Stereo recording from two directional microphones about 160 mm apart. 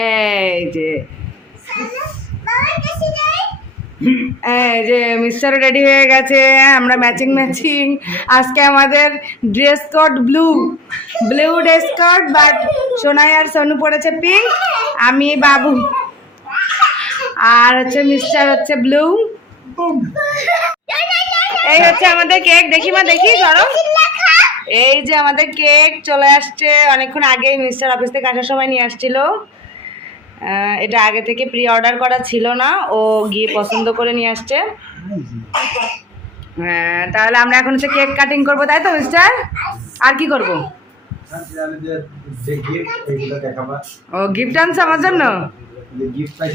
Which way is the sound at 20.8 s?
Centre (ahead or behind).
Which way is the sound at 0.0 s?
Centre (ahead or behind).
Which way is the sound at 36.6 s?
20° right (ahead or behind).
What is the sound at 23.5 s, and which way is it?
Children playing, 30° right (ahead or behind).